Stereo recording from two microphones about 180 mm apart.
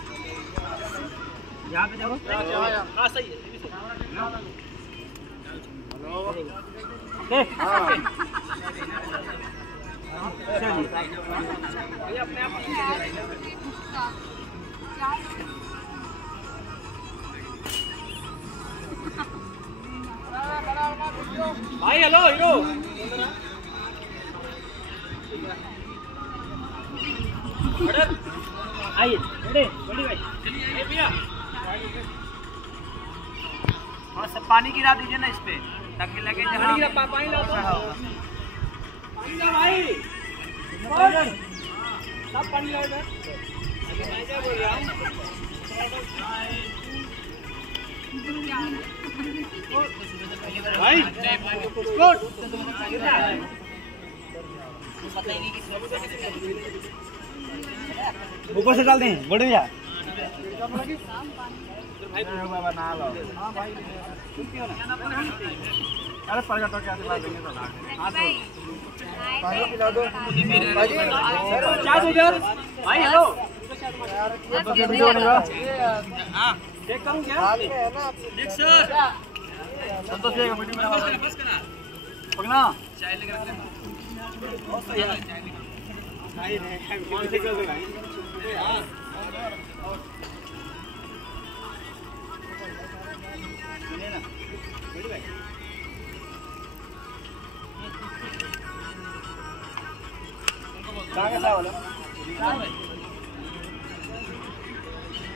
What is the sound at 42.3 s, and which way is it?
Speech, 50° right (ahead or behind).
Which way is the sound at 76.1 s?
30° right (ahead or behind).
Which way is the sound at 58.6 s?
50° right (ahead or behind).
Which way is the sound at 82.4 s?
10° left (ahead or behind).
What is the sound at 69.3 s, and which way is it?
Speech, 10° right (ahead or behind).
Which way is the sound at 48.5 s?
Centre (ahead or behind).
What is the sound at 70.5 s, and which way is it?
A man's voice, 25° right (ahead or behind).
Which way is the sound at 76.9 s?
20° right (ahead or behind).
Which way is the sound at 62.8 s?
10° right (ahead or behind).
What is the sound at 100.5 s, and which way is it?
Music, 60° right (ahead or behind).